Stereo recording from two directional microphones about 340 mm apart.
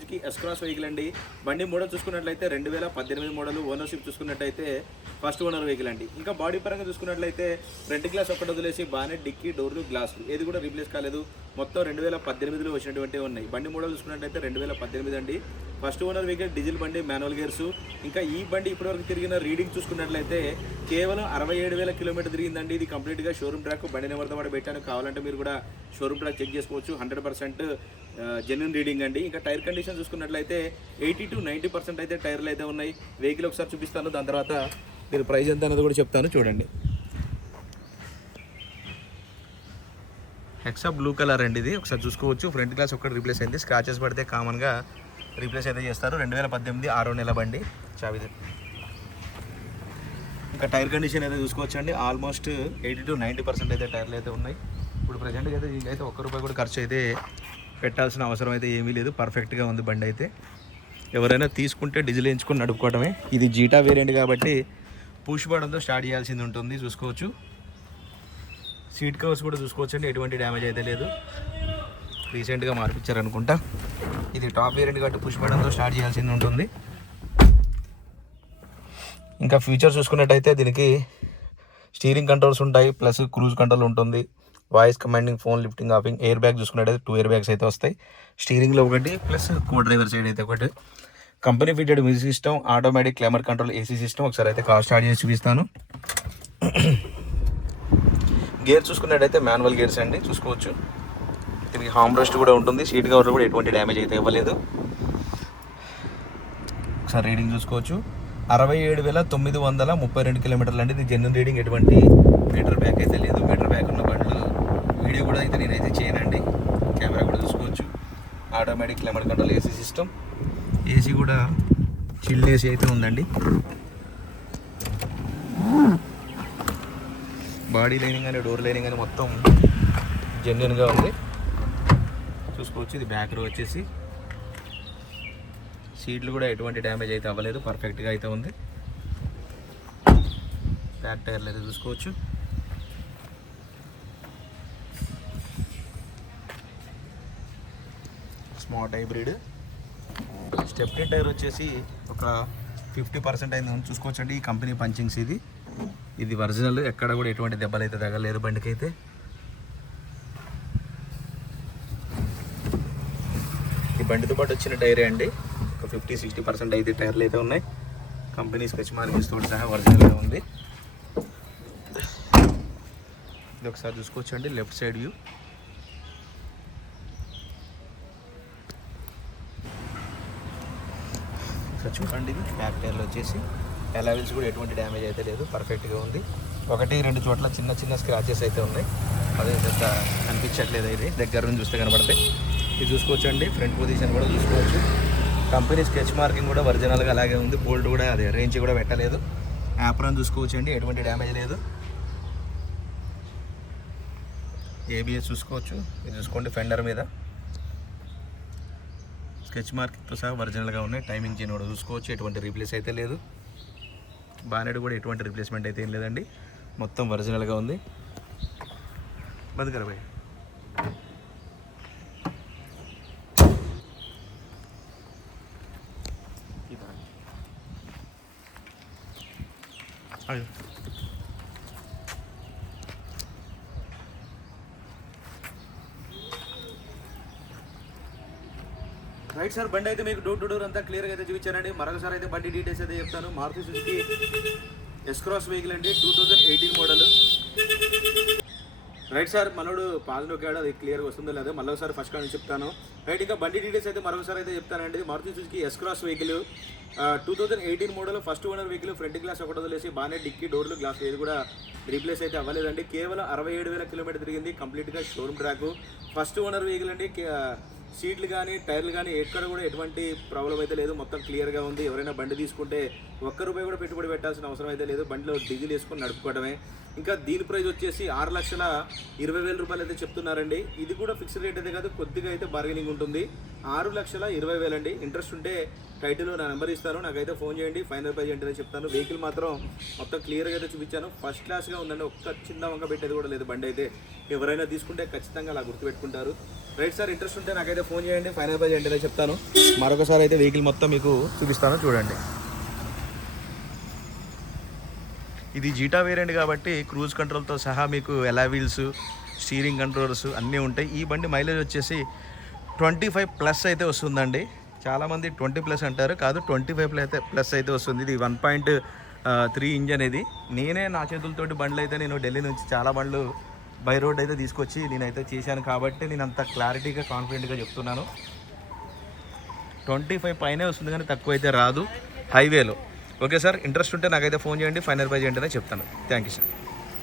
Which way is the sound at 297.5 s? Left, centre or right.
Centre.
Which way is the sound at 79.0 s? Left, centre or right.
Centre.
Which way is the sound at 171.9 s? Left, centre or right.
Centre.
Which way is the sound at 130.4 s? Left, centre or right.
Centre.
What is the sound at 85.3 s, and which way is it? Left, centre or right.
Speech, centre.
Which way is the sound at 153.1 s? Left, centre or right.
Centre.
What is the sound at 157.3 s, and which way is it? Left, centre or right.
Speech, centre.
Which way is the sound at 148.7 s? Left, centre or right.
Centre.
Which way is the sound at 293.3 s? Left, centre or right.
Centre.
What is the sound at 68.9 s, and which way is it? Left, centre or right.
Speech, centre.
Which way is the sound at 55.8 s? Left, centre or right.
Centre.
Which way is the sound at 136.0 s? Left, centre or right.
Centre.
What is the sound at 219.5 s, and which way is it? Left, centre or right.
A man's voice, centre.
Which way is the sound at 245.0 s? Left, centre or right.
Centre.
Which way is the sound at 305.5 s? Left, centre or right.
Centre.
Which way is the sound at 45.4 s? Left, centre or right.
Centre.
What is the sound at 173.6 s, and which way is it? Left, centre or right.
Speech, centre.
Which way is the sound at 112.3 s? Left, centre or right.
Centre.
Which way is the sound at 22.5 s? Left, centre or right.
Centre.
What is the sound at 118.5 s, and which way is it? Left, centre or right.
Speech, centre.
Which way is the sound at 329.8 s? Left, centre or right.
Centre.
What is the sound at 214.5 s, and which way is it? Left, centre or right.
Speech, centre.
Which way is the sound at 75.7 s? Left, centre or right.
Centre.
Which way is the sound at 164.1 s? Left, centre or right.
Centre.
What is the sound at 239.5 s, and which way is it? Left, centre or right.
A man's voice, centre.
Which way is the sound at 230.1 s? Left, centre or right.
Centre.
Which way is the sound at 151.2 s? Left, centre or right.
Centre.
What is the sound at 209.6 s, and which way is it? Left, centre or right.
Speech, centre.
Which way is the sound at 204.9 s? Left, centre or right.
Centre.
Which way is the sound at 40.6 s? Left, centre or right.
Centre.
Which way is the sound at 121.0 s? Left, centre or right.
Centre.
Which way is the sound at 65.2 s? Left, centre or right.
Centre.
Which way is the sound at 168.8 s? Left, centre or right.
Centre.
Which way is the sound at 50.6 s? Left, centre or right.
Centre.